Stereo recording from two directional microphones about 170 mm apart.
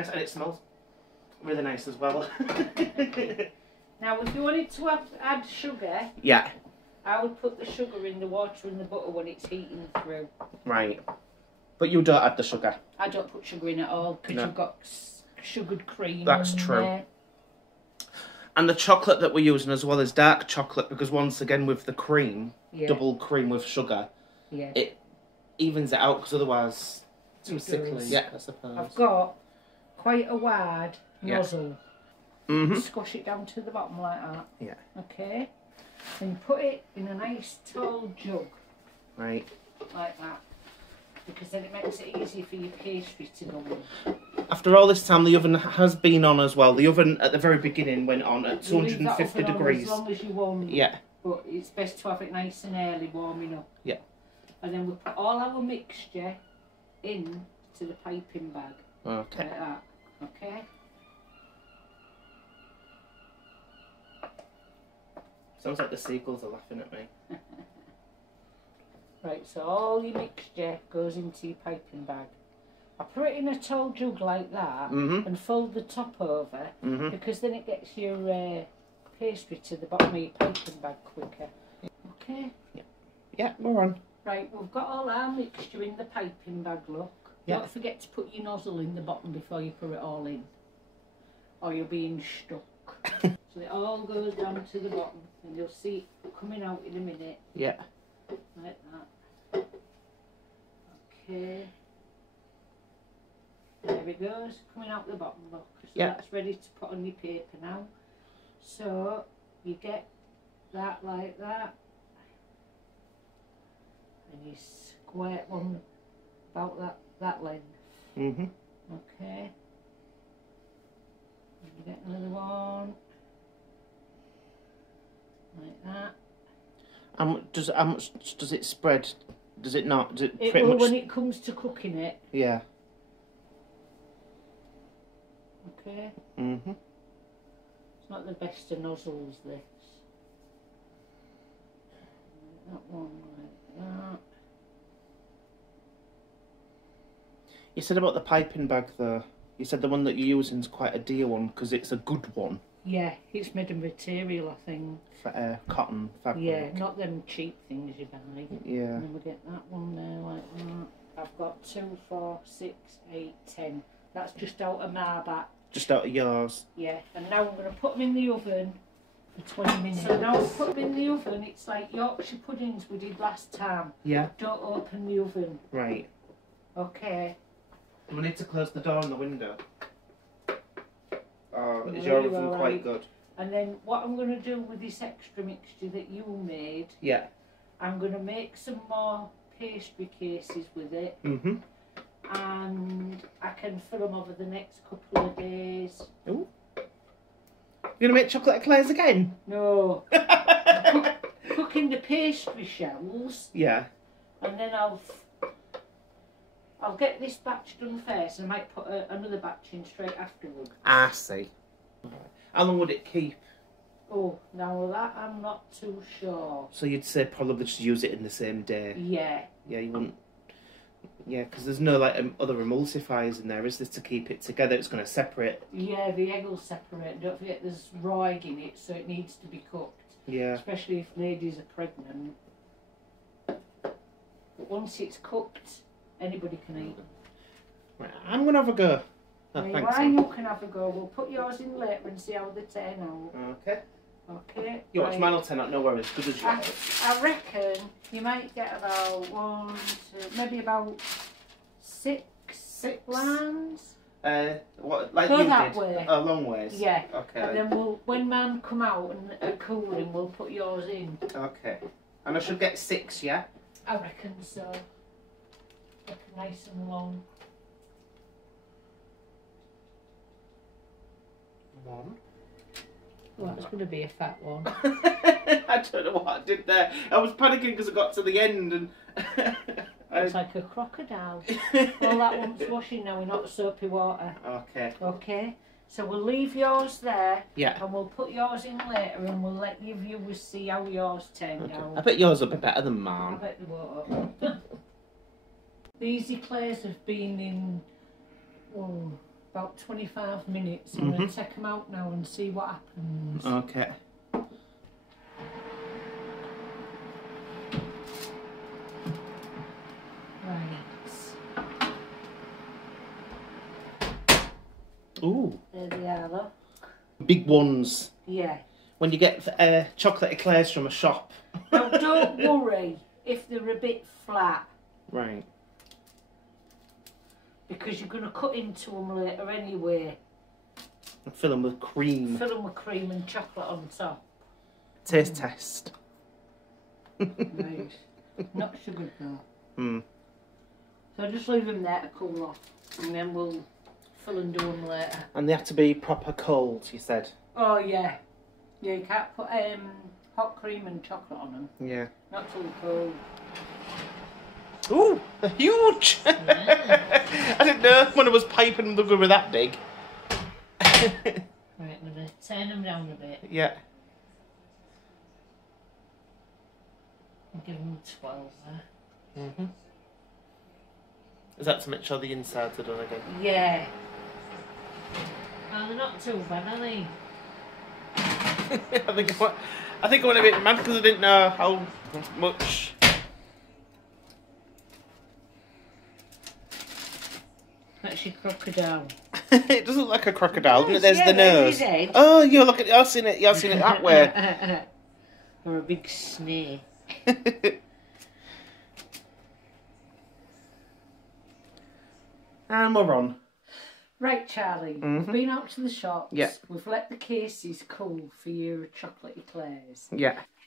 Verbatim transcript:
And it smells really nice as well. Now, if you wanted to have, add sugar, yeah, I would put the sugar in the water and the butter when it's heating through. Right. But you don't add the sugar? I don't put sugar in at all because no. you've got sugared cream. That's true. There. And the chocolate that we're using as well is dark chocolate because once again with the cream, yeah. double cream with sugar, yeah. it evens it out because otherwise it's too sickly. Yeah, I suppose. I've got quite a wide nozzle. Yeah. Mm-hmm. Squash it down to the bottom like that. Yeah. Okay. And put it in a nice tall jug. Right. Like that. Because then it makes it easy for your pastry to go in. After all this time, the oven has been on as well. The oven at the very beginning went on at two hundred and fifty degrees. As long as you warm it. Yeah. But it's best to have it nice and early warming up. Yeah. And then we put all our mixture in to the piping bag. Okay. Like that. Okay. Sounds like the seagulls are laughing at me. Right, so all your mixture goes into your piping bag. I put it in a tall jug like that mm-hmm. and fold the top over mm-hmm. because then it gets your uh, pastry to the bottom of your piping bag quicker. Okay? Yeah, yeah, we're on. Right, we've got all our mixture in the piping bag, look. Yeah. Don't forget to put your nozzle in the bottom before you put it all in, or you'll be stuck. So it all goes down to the bottom and you'll see it coming out in a minute. Yeah. Like that. Okay. There it goes, coming out the bottom, look. So yeah. that's ready to put on your paper now. So you get that like that. And you squirt one about that, that length. Mm-hmm. Okay. And you get another one. Like that. How much does how much does it spread? Does it not? Does it, it pretty will much... when it comes to cooking it. Yeah. Okay. Mhm. It's not the best of nozzles, this. That one like that. You said about the piping bag though. You said the one that you're using is quite a dear one because it's a good one. Yeah, it's made of material, I think. For uh, cotton fabric. Yeah, not them cheap things you buy. Yeah. And then we get that one there like that. I've got two, four, six, eight, ten. That's just out of my back. Just out of yours. Yeah, and now I'm going to put them in the oven for twenty minutes. So now I've put them in the oven. It's like Yorkshire puddings we did last time. Yeah. Don't open the oven. Right. Okay. We need to close the door and the window. Oh, is your oven quite right. good? And then what I'm going to do with this extra mixture that you made, yeah, I'm going to make some more pastry cases with it. Mm-hmm. And I can fill them over the next couple of days. Ooh. You're going to make chocolate eclairs again? No. cook, cooking the pastry shells. Yeah. And then I'll I'll get this batch done first and I might put a, another batch in straight afterwards. I see. How long would it keep? Oh, now that I'm not too sure. So you'd say probably just use it in the same day? Yeah. Yeah, you wouldn't... Yeah, because there's no like um, other emulsifiers in there, is there, to keep it together? It's going to separate. Yeah, the egg will separate. Don't forget there's raw egg in it, so it needs to be cooked. Yeah. Especially if ladies are pregnant. But once it's cooked, anybody can eat them. Right, I'm going to have a go. Oh, right, thanks, why you can have a go. We'll put yours in later and see how they turn out. Okay. Okay. You watch right. Mine will turn out nowhere as good as yours. I, I reckon you might get about one, two, maybe about six, six lambs. Uh, what like Go you that did? Way. A long ways. Yeah. Okay. And then we'll, when man come out and are cooling, we'll put yours in. Okay. And I should get six, yeah. I reckon so. Like nice and long. One. Well, that's going to be a fat one. I don't know what I did there. I was panicking because I got to the end and... It's like a crocodile. All that wants washing now in hot soapy water. Okay. Okay. So we'll leave yours there. Yeah. And we'll put yours in later and we'll let you viewers see how yours turned okay. out. I bet yours will be better than mine. I bet they won't. The Easy Clays have been in... Oh, about twenty-five minutes. I'm mm-hmm. going to take them out now and see what happens. Okay. Right. Ooh. There they are, look. Big ones. Yeah. When you get uh, chocolate eclairs from a shop. Well, don't worry if they're a bit flat. Right. Because you're going to cut into them later anyway. And fill them with cream. Fill them with cream and chocolate on top. Taste mm. test. Right. Not so good though. Mm. So just leave them there to cool off. And then we'll fill and do them later. And they have to be proper cold, you said? Oh yeah. Yeah, you can't put um, hot cream and chocolate on them. Yeah. Not too cold. Ooh, they're huge! Yeah. I didn't know when I was piping them they were that big. Right, I'm going to turn them down a bit. Yeah. I'll give them twelve there. Mm-hmm. Is that to make sure the insides are done again? Yeah. Well, they're not too bad, are they? I think I, I think I went a bit mad because I didn't know how much... That's your crocodile. It doesn't look like a crocodile, doesn't it? There's yeah, the nose. There's oh, you're looking. You're seeing it. You're seeing it that way. Or a big snake. And we're on. Right, Charlie. Mm-hmm. We've been out to the shops. Yeah. We've let the cases cool for your chocolate eclairs. Yeah.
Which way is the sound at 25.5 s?
30° right (ahead or behind).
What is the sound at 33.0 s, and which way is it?
Speech, 30° left (ahead or behind).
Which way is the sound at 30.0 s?
50° left (ahead or behind).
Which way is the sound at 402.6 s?
20° right (ahead or behind).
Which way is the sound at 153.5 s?
55° right (ahead or behind).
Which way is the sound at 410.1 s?
10° left (ahead or behind).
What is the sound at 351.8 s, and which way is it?
Speech, centre (ahead or behind).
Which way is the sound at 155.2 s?
30° right (ahead or behind).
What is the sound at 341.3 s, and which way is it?
Speech, 35° right (ahead or behind).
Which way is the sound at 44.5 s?
35° right (ahead or behind).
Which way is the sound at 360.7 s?
10° right (ahead or behind).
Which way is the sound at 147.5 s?
30° right (ahead or behind).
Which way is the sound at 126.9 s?
30° right (ahead or behind).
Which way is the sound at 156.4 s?
50° right (ahead or behind).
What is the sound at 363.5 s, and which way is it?
A woman's voice, 10° right (ahead or behind).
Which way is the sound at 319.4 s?
40° right (ahead or behind).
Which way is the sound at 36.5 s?
15° left (ahead or behind).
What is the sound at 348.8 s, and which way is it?
Speech, 20° right (ahead or behind).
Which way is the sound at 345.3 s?
5° right (ahead or behind).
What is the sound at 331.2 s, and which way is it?
Speech, 35° right (ahead or behind).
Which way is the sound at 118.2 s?
45° right (ahead or behind).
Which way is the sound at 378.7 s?
20° right (ahead or behind).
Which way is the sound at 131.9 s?
40° right (ahead or behind).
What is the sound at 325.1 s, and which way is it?
Speech, 40° right (ahead or behind).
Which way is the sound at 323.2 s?
25° right (ahead or behind).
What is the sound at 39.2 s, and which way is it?
Speech, 20° right (ahead or behind).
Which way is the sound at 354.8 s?
15° right (ahead or behind).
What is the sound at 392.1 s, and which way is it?
Speech, 20° right (ahead or behind).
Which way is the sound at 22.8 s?
30° right (ahead or behind).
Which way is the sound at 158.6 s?
35° right (ahead or behind).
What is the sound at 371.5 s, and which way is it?
Speech, 10° right (ahead or behind).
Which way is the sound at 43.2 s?
10° left (ahead or behind).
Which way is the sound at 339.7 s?
5° right (ahead or behind).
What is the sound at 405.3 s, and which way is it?
Speech, 25° right (ahead or behind).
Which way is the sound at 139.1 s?
35° right (ahead or behind).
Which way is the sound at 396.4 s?
65° right (ahead or behind).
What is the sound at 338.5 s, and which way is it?
Speech, 40° right (ahead or behind).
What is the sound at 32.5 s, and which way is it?
Speech, 10° left (ahead or behind).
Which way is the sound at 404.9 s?
5° left (ahead or behind).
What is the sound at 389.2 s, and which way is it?
Speech, 15° right (ahead or behind).